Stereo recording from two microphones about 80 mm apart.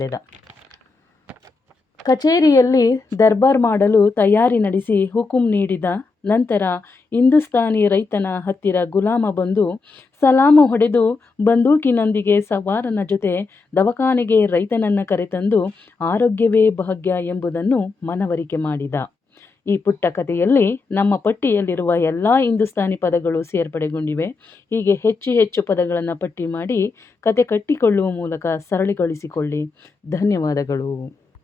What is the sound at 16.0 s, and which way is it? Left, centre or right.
Speech, left.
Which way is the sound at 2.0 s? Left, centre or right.
Left.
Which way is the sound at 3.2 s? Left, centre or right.
Left.